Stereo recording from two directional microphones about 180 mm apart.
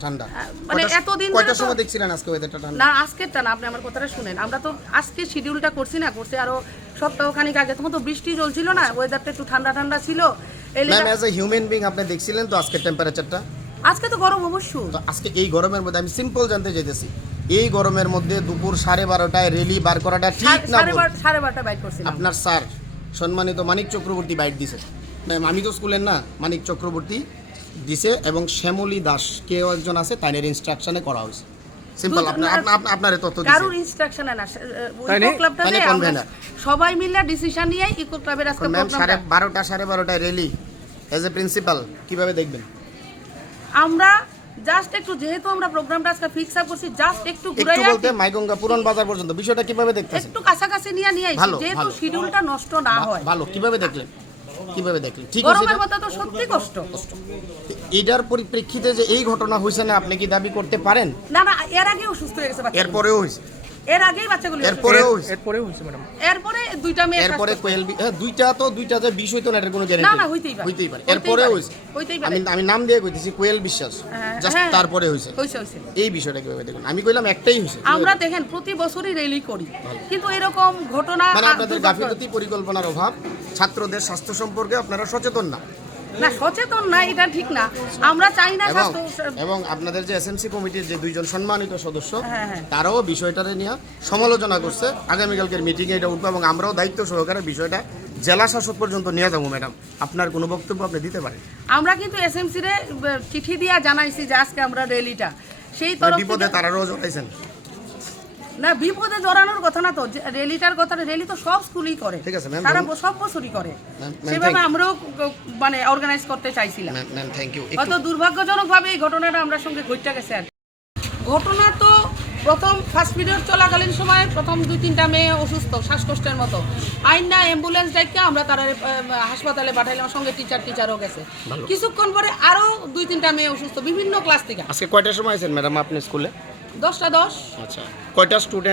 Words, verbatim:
ঠান্ডা মানে এতদিন কয়টার সময় দেখছিলেন আজকে ওয়েদারটা ঠান্ডা না আজকেরটা না আপনি আমার কথাটা শুনেন আমরা তো আজকে শিডিউলটা করছি না করছি আরো সপ্তাহখানেক আগে তখন তো বৃষ্টি চলছিল না ওয়েদারটা একটু ঠান্ডা ঠান্ডা ছিল ma'am as a human being আপনি দেখছিলেন তো আজকে টেম্পারেচারটা আজকে তো গরম অবশ্যই তো আজকে এই গরমের মধ্যে আমি সিম্পল জানতে চাইতেছি এই গরমের মধ্যে দুপুর সাড়ে বারোটায় রেলি বার করাটা ঠিক না সাড়ে বারোটা বাইট করছিলাম আপনার স্যার সম্মানিত মানিক চক্রবর্তী বাইট দিছে ম্যাম আমি তো স্কুলের না মানিক চক্রবর্তী দিছে এবং শ্যামলী দাস কেউ একজন আছে তাইনের ইনস্ট্রাকশনে করা হয়েছে সিম্পল আপনার আপনার তথ্য দিছে কারোর ইনস্ট্রাকশনে না ইকো ক্লাবটাতে কনভেনার সবাই মিলে ডিসিশন নিয়ে ইকো ক্লাবের আজকে প্রোগ্রাম বারোটা সাড়ে বারোটায় রেলি এজ এ প্রিন্সিপাল কিভাবে দেখবেন আমরা জাস্ট একটু যেহেতু আমরা প্রোগ্রামটা আজকে ফিক্স আপ করছি জাস্ট একটু ঘুরাইয়া একটু বলতে মাইগঙ্গা পুরান বাজার পর্যন্ত বিষয়টা কিভাবে দেখতেছেন একটু কাছাকাছি নিয়ে নিয়ে আইছি যেহেতু শিডিউলটা নষ্ট না হয় ভালো কিভাবে দেখলেন কিভাবে দেখলেন ঠিক আছে গরমের মধ্যে তো সত্যি কষ্ট এটার পরিপ্রেক্ষিতে যে এই ঘটনা হইছে না আপনি কি দাবি করতে পারেন না না এর আগে অসুস্থ হয়ে গেছে বাচ্চা এর পরেও হইছে এর আগেই বাচ্চাগুলো এর পরেও এর পরেও হইছে ম্যাডাম এর পরে দুইটা মেয়ে এর পরে কোয়েল হ্যাঁ দুইটা তো দুইটা যে বিষ হইতো না এর কোনো গ্যারান্টি না না হইতেই পারে হইতেই পারে এর পরেও হইছে হইতেই পারে আমি আমি নাম দিয়ে কইতেছি কোয়েল বিশ্বাস জাস্ট তারপরে হইছে হইছে হইছে এই বিষয়টা কিভাবে দেখুন আমি কইলাম একটাই হইছে আমরা দেখেন প্রতি বছরই রেলি করি কিন্তু এরকম ঘটনা মানে আপনাদের গাফিলতি পরিকল্পনার অভাব ছাত্রদের স্বাস্থ্য সম্পর্কে আপনারা সচেতন না না সচেতন না এটা ঠিক না আমরা চাই না এবং আপনাদের যে এসএমসি কমিটির যে দুইজন সম্মানিত সদস্য তারাও বিষয়টারে নিয়ে সমালোচনা করছে আগামীকালকের মিটিংয়ে এটা উঠবে এবং আমরাও দায়িত্ব সহকারে বিষয়টা জেলা শাসক পর্যন্ত নিয়ে যাবো ম্যাডাম আপনার কোনো বক্তব্য আপনি দিতে পারেন আমরা কিন্তু এসএমসি রে চিঠি দিয়া জানাইছি যে আজকে আমরা র্যালিটা সেই তরফ বিপদে তারাও জড়াইছেন না বিপদে জড়ানোর কথা না তো র্যালিটার কথা র্যালি তো সব স্কুলই করে ঠিক আছে ম্যাম তারা সব বছরই করে সেভাবে আমরাও মানে অর্গানাইজ করতে চাইছিলাম ম্যাম থ্যাংক ইউ কত দুর্ভাগ্যজনকভাবে এই ঘটনাটা আমরা সঙ্গে ঘটে গেছে আর ঘটনা তো প্রথম ফার্স্ট পিরিয়ড চলাকালীন সময় প্রথম দুই তিনটা মেয়ে অসুস্থ শ্বাসকষ্টের মতো আইনা অ্যাম্বুলেন্স ডাইকে আমরা তারা হাসপাতালে পাঠাইলাম সঙ্গে টিচার টিচারও গেছে কিছুক্ষণ পরে আরও দুই তিনটা মেয়ে অসুস্থ বিভিন্ন ক্লাস থেকে আজকে কয়টার সময় আছেন ম্যাডাম আপনি স্কুলে দশটা দশ আচ্ছা কয়টা স্টুডেন্ট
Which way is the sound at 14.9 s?
25° left (ahead or behind).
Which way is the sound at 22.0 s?
25° left (ahead or behind).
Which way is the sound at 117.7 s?
5° left (ahead or behind).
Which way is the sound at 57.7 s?
25° left (ahead or behind).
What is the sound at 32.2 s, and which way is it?
A woman's voice, 20° left (ahead or behind).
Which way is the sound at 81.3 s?
30° left (ahead or behind).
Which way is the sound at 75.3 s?
5° left (ahead or behind).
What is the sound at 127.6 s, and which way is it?
Speech, 25° left (ahead or behind).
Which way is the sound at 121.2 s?
25° left (ahead or behind).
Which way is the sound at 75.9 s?
25° left (ahead or behind).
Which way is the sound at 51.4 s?
20° left (ahead or behind).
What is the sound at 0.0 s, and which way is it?
Speech, 25° left (ahead or behind).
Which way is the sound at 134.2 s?
30° left (ahead or behind).